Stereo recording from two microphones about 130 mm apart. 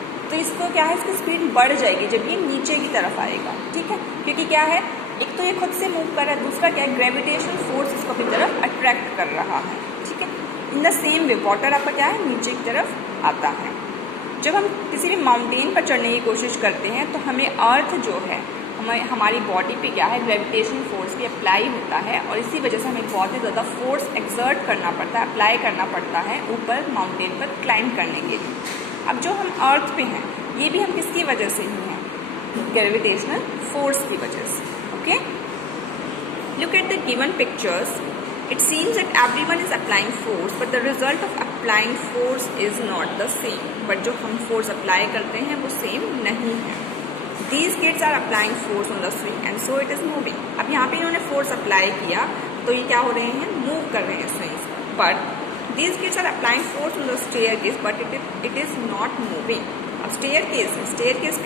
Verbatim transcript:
तो इसको क्या है, इसकी स्पीड बढ़ जाएगी जब ये नीचे की तरफ आएगा, ठीक है, क्योंकि क्या है, एक तो ये खुद से मूव कर रहा है, दूसरा क्या है, ग्रेविटेशनल फोर्स इसको अपनी तरफ अट्रैक्ट कर रहा है, ठीक है। In the same way water आपका क्या है, नीचे की तरफ आता है। जब हम किसी भी माउंटेन पर चढ़ने की कोशिश करते हैं तो हमें अर्थ जो है, हमें हमारी बॉडी पे क्या है, ग्रेविटेशनल फोर्स भी अप्लाई होता है और इसी वजह से हमें बहुत ही ज़्यादा फोर्स एक्सर्ट करना पड़ता है, अप्लाई करना पड़ता है ऊपर माउंटेन पर क्लाइंब करने के लिए। अब जो हम अर्थ पे हैं ये भी हम किसकी वजह से ही हैं, ग्रेविटेशनल फोर्स की वजह से, okay. Look at the given pictures, it seems that everyone is applying force but the result of applying force is not the same. But जो हम फोर्स अप्लाई करते हैं वो सेम नहीं है। These kids are applying force on the swing and so it is moving. अब यहाँ पे इन्होंने फोर्स अप्लाई किया तो ये क्या हो रहे हैं, मूव कर रहे हैं swings. But these kids are applying force on the staircase but it is, it is not moving. अब staircase है, staircase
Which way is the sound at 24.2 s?
15° right (ahead or behind).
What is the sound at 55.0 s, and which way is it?
A woman's voice, 15° right (ahead or behind).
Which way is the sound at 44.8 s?
15° right (ahead or behind).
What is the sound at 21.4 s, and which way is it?
A woman's voice, 15° right (ahead or behind).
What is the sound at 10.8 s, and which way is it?
A woman's voice, 20° right (ahead or behind).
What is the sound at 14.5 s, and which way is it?
A woman's voice, 20° right (ahead or behind).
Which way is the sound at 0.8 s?
20° right (ahead or behind).